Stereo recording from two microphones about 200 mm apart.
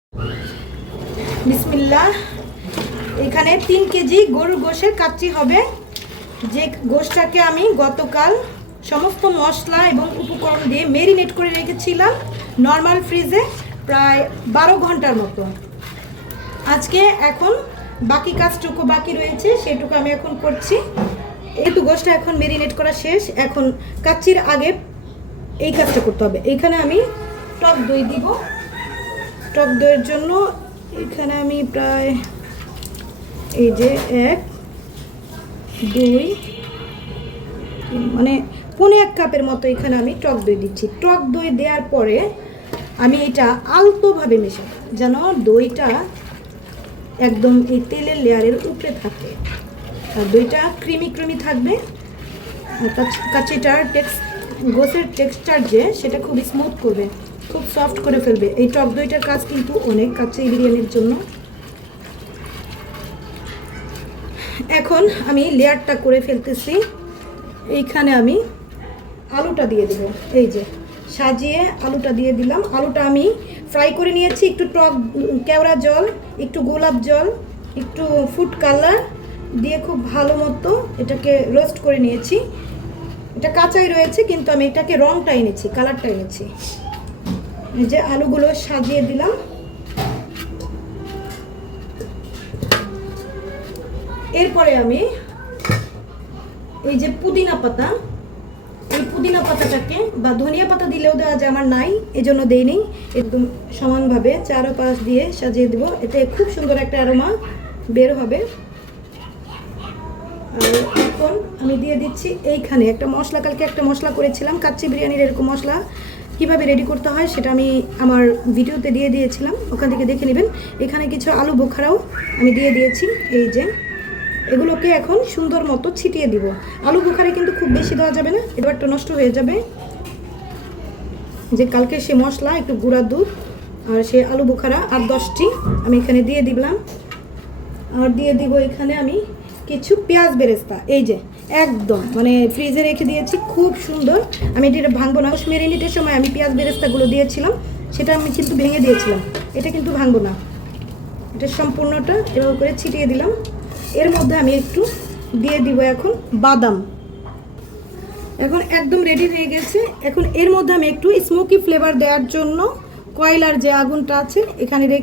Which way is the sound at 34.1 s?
35° left (ahead or behind).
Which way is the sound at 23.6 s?
40° left (ahead or behind).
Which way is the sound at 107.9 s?
50° left (ahead or behind).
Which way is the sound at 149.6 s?
40° left (ahead or behind).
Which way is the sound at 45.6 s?
55° left (ahead or behind).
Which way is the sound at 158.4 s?
30° right (ahead or behind).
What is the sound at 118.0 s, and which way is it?
A woman's voice, 50° left (ahead or behind).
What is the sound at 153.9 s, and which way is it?
Speech, 40° left (ahead or behind).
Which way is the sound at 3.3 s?
60° left (ahead or behind).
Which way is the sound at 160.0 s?
35° right (ahead or behind).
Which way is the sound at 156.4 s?
25° left (ahead or behind).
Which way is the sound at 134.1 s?
45° left (ahead or behind).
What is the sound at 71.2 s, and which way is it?
A woman's voice, 40° left (ahead or behind).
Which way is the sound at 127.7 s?
45° left (ahead or behind).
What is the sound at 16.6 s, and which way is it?
A woman's voice, 60° left (ahead or behind).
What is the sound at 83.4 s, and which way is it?
A woman's voice, 45° left (ahead or behind).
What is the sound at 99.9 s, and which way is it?
A woman's voice, 60° left (ahead or behind).